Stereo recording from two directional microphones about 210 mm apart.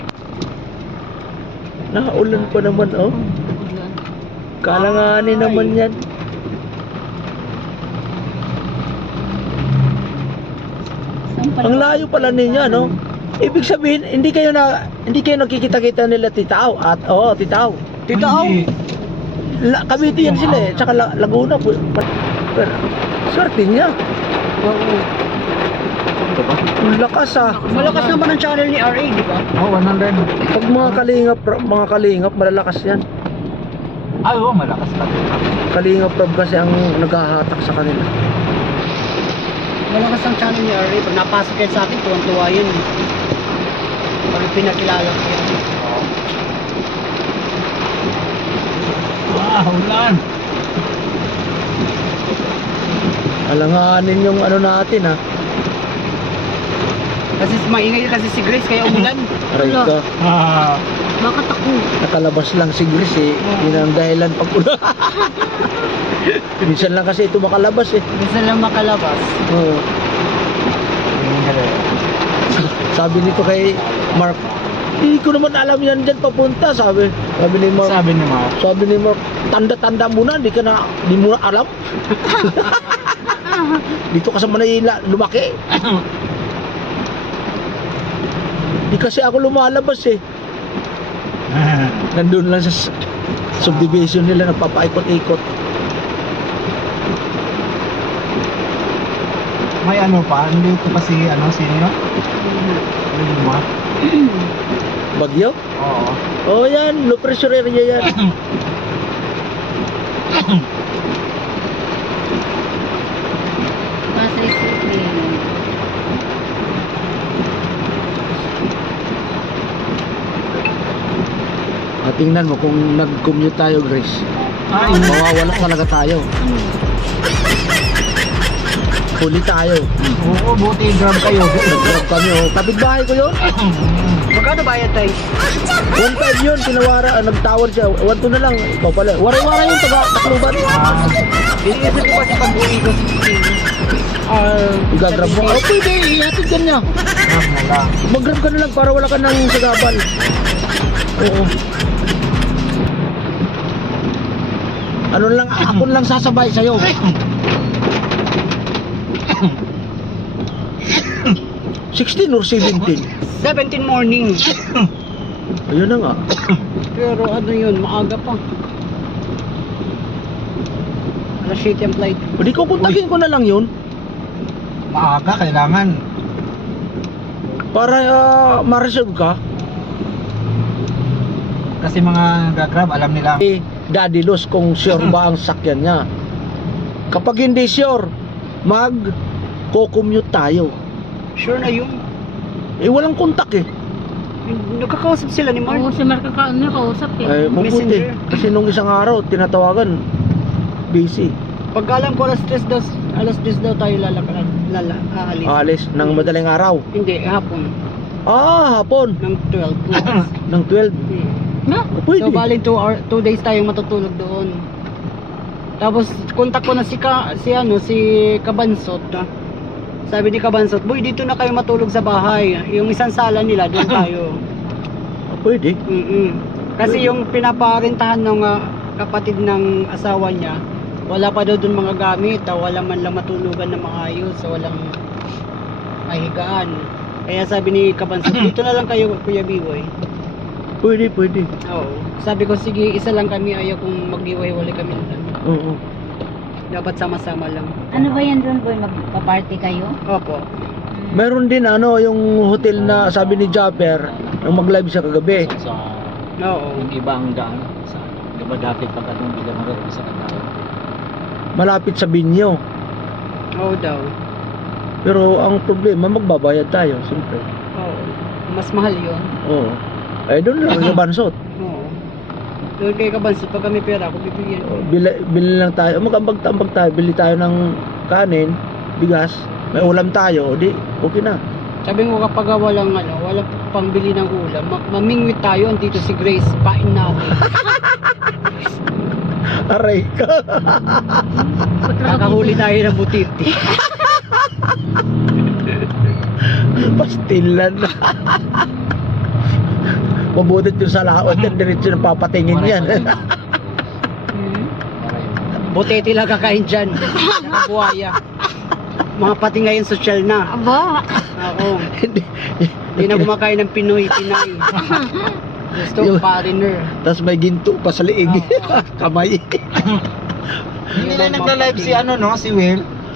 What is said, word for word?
Nakaulan pa naman, oh. Kalanganin naman yan. Ang layo pala ninyo, no? Ibig sabihin, hindi kayo na hindi kayo nakikita-kita nila Titao at oh, Titao. Titao. La, Cavite yan sila eh, tsaka Laguna po. Pero swerte niya. Oo. Ang lakas ah. Malakas naman ang channel ni R A, di ba? Oo, oh, one hundred. Pag mga kalingap, mga kalingap, malalakas yan. Ay, oo, malakas kalingap. Kalingap prob kasi ang naghahatak sa kanila. Malakas ang channel ni R A. Pag napasok yan sa akin, tuwan-tuwa yun. Pag pinakilala ko yan. Ah, ulan. Alanganin yung ano natin ha. Kasi maingay kasi si Grace kaya umulan. Aray ka. Ah. Bakit ako? Nakalabas lang si Grace eh. Oh. Yun ang dahilan pag ulan. Minsan lang kasi ito makalabas eh. Minsan lang makalabas. Oo. Sabi nito kay Mark, hindi ko naman alam yan dyan papunta, sabi. Sabi ni Mark. Sabi ni Mark. Sabi ni Mark, tanda-tanda muna, hindi ka na, hindi mo na alam. Dito ka sa Manila, lumaki. Di kasi ako lumalabas eh. Nandun lang sa subdivision nila, nagpapaikot-ikot. May ano pa, hindi ko pa si, ano, sino? Ano mo? Bagyo? Oo. Oh, yan, low pressure area yan. Tingnan mo kung nag-commute tayo, Grace. Ay, mawawala talaga tayo. Huli tayo. Oo, buti grab kayo. Nag-grab kami, oh. Tapit bahay ko yun. Magkano bayad tayo? one five yun, tinawara, nag-tower siya. one two na lang. Ikaw pala. Waray-waray yung taga-takluban. Ah, iniisip ko kasi pag-uwi ko. Ah, i-grab mo. Oh, pwede, ihatid ka niya. Mag-grab ka na lang para wala ka ng sagabal. Oo. Ano lang, ako lang sasabay sa'yo. sixteen or seventeen? seventeen morning. Ayun na nga. Pero ano yun, maaga pa. Alas eight yung flight. Pwede ko kuntagin ko na lang yun. Maaga, kailangan. Para uh, ma-reserve ka? Kasi mga gagrab, alam nila. Eh, Daddy Luz kung sure ba ang sakyan niya. Kapag hindi sure, mag-co-commute tayo. Sure na yun. Eh, walang kontak eh. Nagkakausap sila ni Mark. Oo, si Mark nakausap eh. Ay, mabuti. Kasi nung isang araw, tinatawagan, busy. Pag alam ko alas tres daw, alas tres daw tayo lalakaran, lala, aalis. Aalis ng madaling araw? Hindi, hapon. Ah, hapon. Ng twelve. Ng twelve. Hmm. Na? Pwede. So baling two days tayong matutulog doon. Tapos kontak ko na si ka, si ano, si Kabansot. Na. Sabi ni Kabansot, "Boy, dito na kayo matulog sa bahay. Yung isang sala nila doon tayo." Pwede. Mm-mm. Kasi pwede. Yung pinaparentahan ng uh, kapatid ng asawa niya, wala pa daw doon mga gamit, uh, wala man lang matulugan na maayos, so walang mahigaan. Kaya sabi ni Kabansot, "Dito na lang kayo, Kuya Biboy." Pwede, pwede. Oo. Sabi ko, sige, isa lang kami, ayaw kung mag-iway-wala kami. Oo. Dapat sama-sama lang. Ano ba yan doon, boy? Magpa-party kayo? Opo. Meron din ano, yung hotel na sabi ni Japper, nang mag-live siya kagabi. Sa, oo. Yung ibang daan. Sa, diba dati pag anong bilang meron sa kanal? Malapit sa Binyo. Oo daw. Pero ang problema, magbabayad tayo, siyempre. Oo. Mas mahal yun. Oo. Eh, doon lang yung Kabansot. Oo. Doon kay Kabansot, pag kami pera, ako bibigyan ko. Bili, bili lang tayo. Magambag-tambag tayo. Bili tayo ng kanin, bigas. May ulam tayo. Di, okay na. Sabi mo kapag walang, ano, walang pangbili ng ulam, mamingwit tayo. Andito si Grace, pain natin. Aray ka. Kakahuli tayo ng butiti. Pastilan na. Mabutit yung sa laot yan, diretso na papatingin yan. Butiti lang kakain dyan. Nakabuhaya. Mga pati ngayon social na. Aba? Oo. Hindi na kumakain ng Pinoy, Pinay. Gusto yung foreigner. Tapos may ginto pa sa liig. Kamay. Hindi na nagla-live si ano no, si Will.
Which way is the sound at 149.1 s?
Centre (ahead or behind).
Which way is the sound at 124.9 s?
Centre (ahead or behind).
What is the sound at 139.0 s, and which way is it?
Speech, centre (ahead or behind).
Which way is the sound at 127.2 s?
Centre (ahead or behind).